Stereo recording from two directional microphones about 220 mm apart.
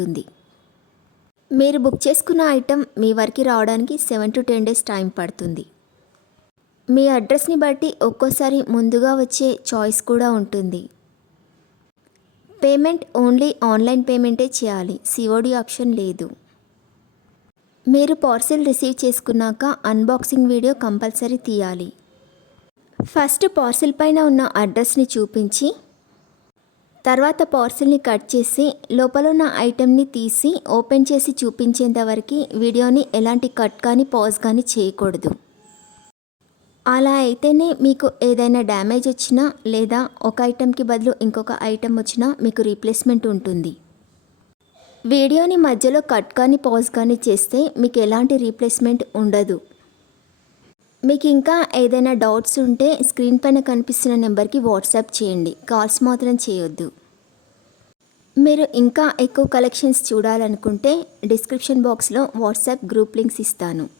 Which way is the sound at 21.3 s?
50° left (ahead or behind).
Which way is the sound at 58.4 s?
50° left (ahead or behind).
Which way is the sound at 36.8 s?
50° left (ahead or behind).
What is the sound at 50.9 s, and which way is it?
Speech, 50° left (ahead or behind).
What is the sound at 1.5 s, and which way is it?
Speech, 50° left (ahead or behind).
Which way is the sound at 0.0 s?
50° left (ahead or behind).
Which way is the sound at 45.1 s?
50° left (ahead or behind).